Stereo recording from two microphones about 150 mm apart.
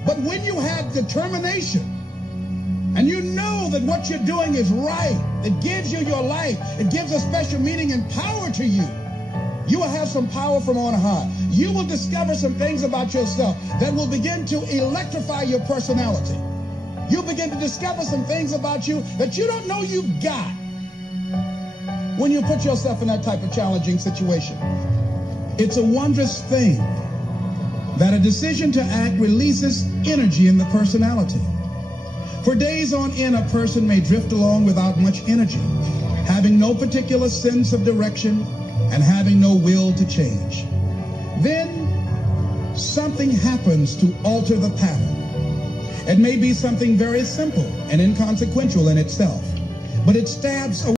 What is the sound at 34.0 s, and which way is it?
Music, 30° left (ahead or behind).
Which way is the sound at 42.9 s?
25° left (ahead or behind).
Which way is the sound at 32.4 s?
25° left (ahead or behind).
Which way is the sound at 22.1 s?
25° left (ahead or behind).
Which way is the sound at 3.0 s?
25° left (ahead or behind).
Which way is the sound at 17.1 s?
25° left (ahead or behind).